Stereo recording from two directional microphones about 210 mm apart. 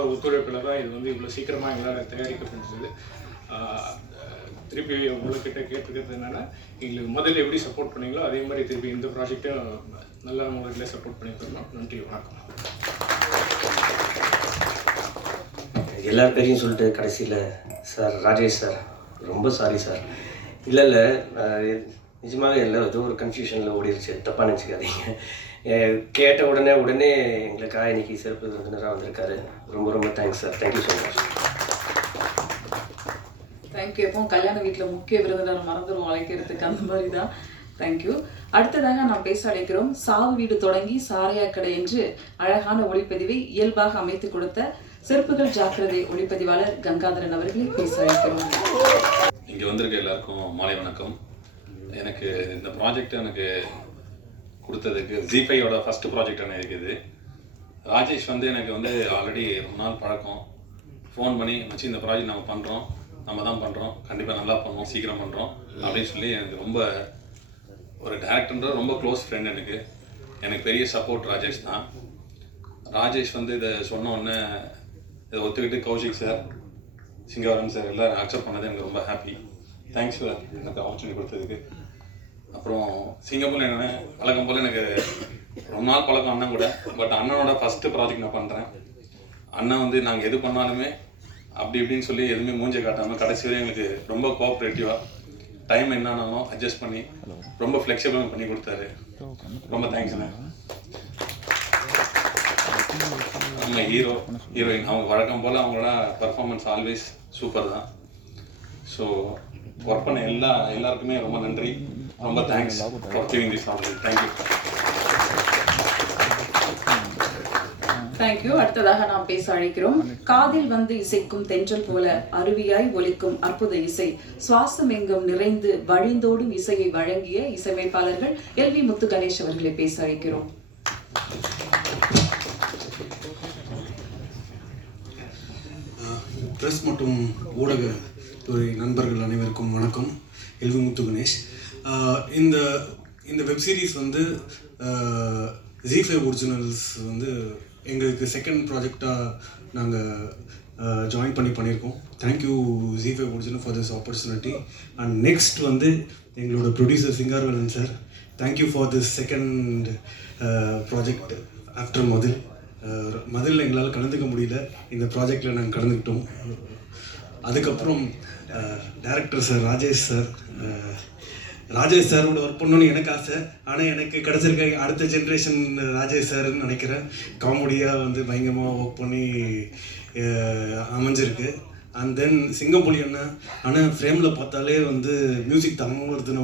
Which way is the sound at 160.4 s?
55° left (ahead or behind).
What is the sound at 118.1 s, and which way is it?
A woman's voice, 55° left (ahead or behind).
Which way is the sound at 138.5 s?
50° left (ahead or behind).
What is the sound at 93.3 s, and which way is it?
A man's voice, 50° left (ahead or behind).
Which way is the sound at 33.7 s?
55° left (ahead or behind).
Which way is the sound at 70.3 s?
55° left (ahead or behind).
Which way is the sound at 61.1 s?
55° left (ahead or behind).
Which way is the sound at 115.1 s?
30° left (ahead or behind).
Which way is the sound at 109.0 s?
55° left (ahead or behind).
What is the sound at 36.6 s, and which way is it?
A man's voice, 55° left (ahead or behind).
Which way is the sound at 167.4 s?
55° left (ahead or behind).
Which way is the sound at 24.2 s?
55° left (ahead or behind).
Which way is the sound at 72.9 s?
55° left (ahead or behind).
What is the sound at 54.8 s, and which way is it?
A man's voice, 55° left (ahead or behind).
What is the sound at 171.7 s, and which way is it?
A man's voice, 55° left (ahead or behind).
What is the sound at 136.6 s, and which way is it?
A woman's voice, 55° left (ahead or behind).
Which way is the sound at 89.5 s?
55° left (ahead or behind).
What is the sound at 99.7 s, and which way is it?
A man's voice, 55° left (ahead or behind).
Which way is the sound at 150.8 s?
55° left (ahead or behind).